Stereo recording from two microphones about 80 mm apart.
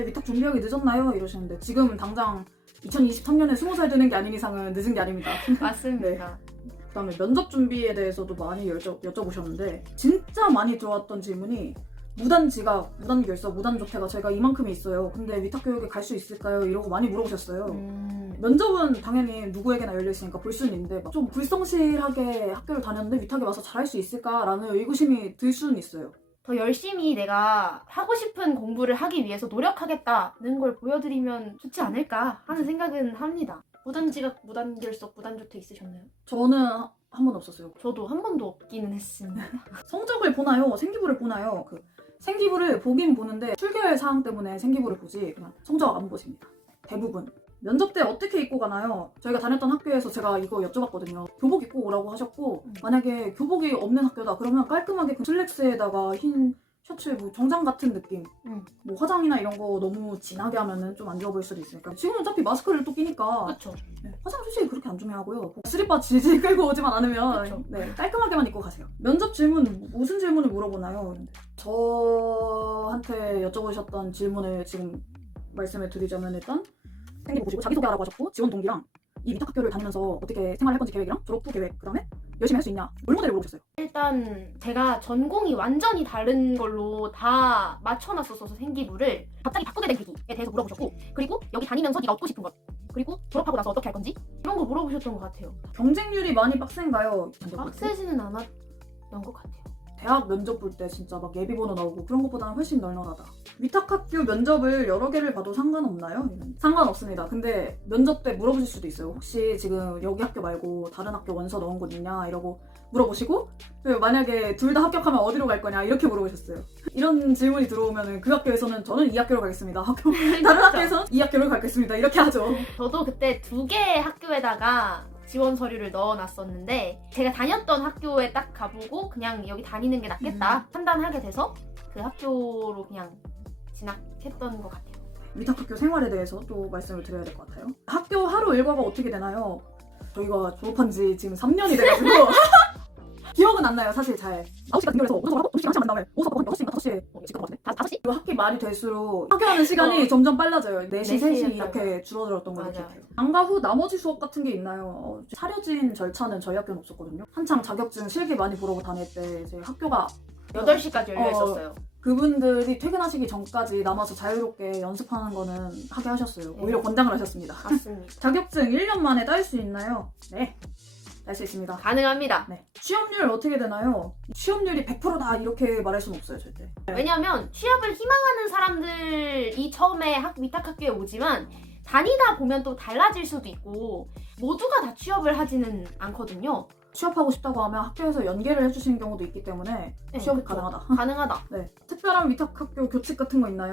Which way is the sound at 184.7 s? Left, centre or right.
Centre.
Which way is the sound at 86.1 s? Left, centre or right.
Centre.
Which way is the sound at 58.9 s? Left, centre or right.
Right.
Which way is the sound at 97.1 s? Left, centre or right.
Centre.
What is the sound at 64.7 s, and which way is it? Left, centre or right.
Speech, right.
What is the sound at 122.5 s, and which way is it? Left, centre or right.
A child's voice, centre.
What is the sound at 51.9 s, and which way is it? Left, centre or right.
A woman's voice, right.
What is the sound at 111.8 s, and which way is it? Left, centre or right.
A woman's voice, right.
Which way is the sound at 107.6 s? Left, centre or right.
Right.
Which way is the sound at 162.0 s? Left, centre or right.
Right.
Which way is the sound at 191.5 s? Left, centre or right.
Right.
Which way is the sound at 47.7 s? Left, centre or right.
Right.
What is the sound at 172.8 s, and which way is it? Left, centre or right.
A woman's voice, right.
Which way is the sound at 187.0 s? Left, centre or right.
Right.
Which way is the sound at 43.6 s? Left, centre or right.
Right.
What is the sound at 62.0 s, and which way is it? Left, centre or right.
A woman's voice, right.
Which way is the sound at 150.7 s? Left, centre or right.
Right.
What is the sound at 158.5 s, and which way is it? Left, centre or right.
Speech, centre.